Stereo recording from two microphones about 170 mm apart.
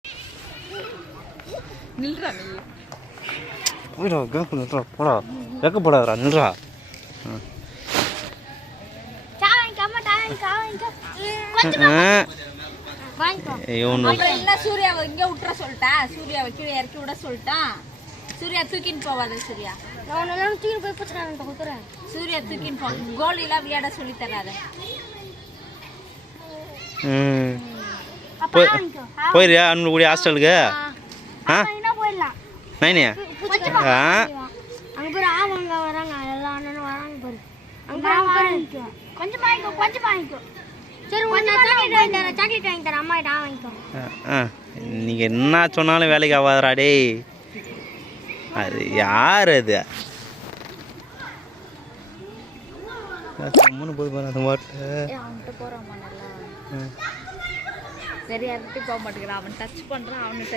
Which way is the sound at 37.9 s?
Centre (ahead or behind).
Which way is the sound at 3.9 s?
10° left (ahead or behind).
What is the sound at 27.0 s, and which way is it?
Speech, 5° left (ahead or behind).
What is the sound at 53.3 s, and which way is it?
Speech, 25° left (ahead or behind).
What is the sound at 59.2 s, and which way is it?
Speech, 15° left (ahead or behind).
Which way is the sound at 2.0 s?
Centre (ahead or behind).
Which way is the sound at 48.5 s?
Centre (ahead or behind).